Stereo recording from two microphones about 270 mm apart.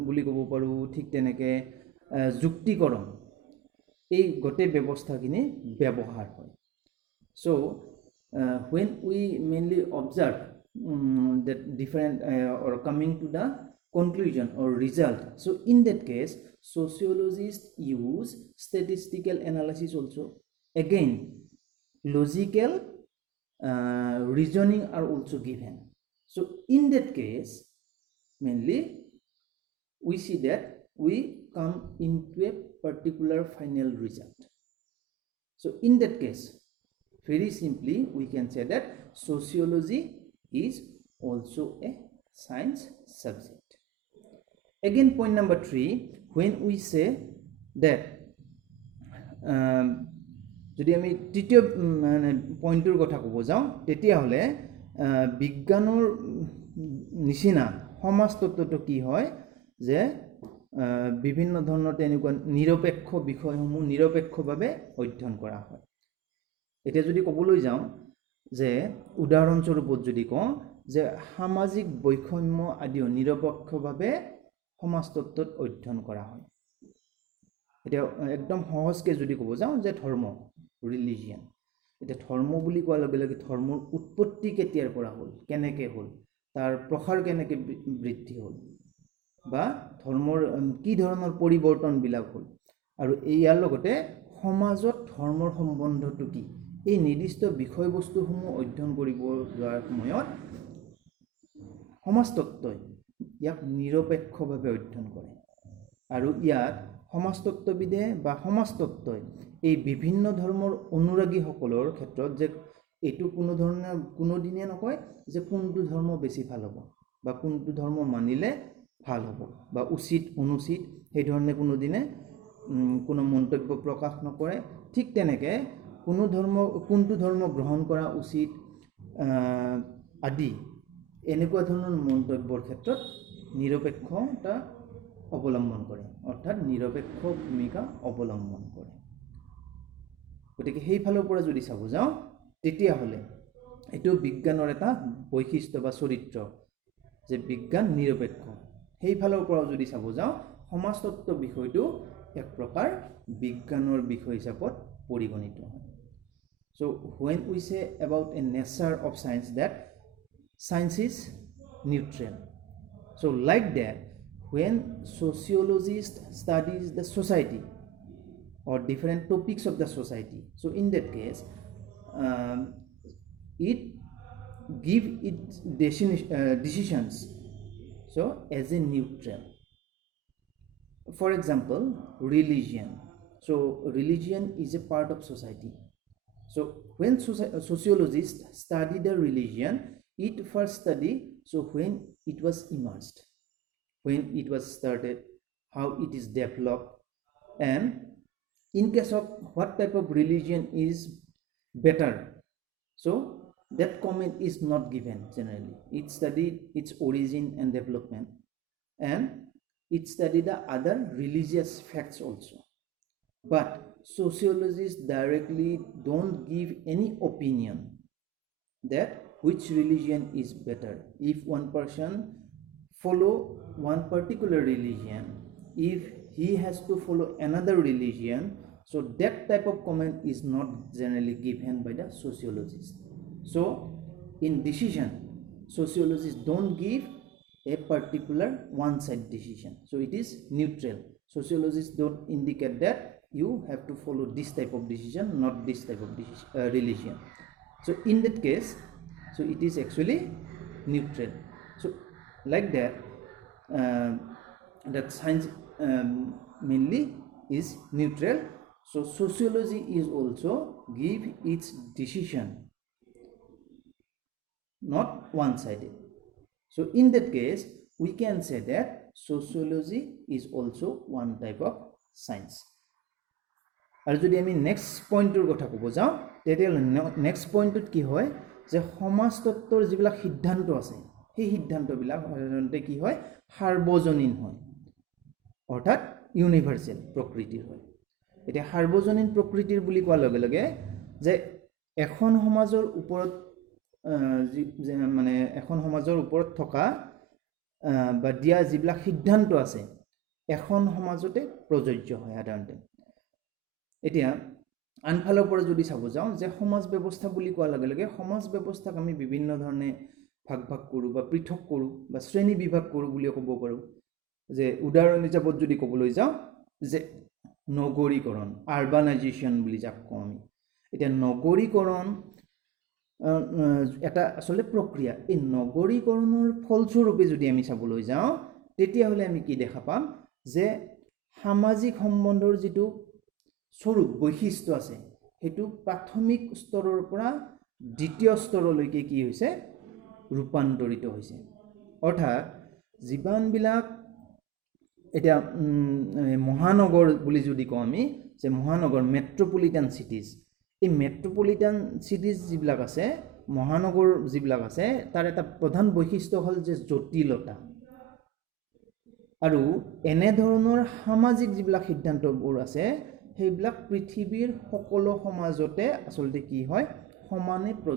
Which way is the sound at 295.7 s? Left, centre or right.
Right.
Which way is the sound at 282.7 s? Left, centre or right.
Centre.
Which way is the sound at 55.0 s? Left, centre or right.
Right.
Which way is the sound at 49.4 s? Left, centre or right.
Right.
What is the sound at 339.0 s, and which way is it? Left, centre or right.
Speech, right.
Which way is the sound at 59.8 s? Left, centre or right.
Right.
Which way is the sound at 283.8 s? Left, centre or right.
Right.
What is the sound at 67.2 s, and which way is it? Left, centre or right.
Speech, right.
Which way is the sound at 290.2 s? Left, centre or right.
Right.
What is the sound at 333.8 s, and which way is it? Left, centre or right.
Speech, right.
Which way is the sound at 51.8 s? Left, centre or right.
Right.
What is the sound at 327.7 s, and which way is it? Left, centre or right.
Speech, right.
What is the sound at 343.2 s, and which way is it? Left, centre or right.
Speech, right.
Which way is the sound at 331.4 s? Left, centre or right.
Right.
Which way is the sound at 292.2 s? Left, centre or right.
Right.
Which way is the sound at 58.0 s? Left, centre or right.
Right.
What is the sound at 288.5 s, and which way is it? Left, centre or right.
Speech, centre.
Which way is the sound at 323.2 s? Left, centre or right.
Right.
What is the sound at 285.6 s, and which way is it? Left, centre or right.
Speech, right.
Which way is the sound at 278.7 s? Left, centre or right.
Right.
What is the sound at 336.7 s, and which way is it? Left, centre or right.
Speech, right.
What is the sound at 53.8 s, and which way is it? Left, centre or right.
Speech, centre.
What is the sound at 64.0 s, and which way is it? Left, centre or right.
Speech, right.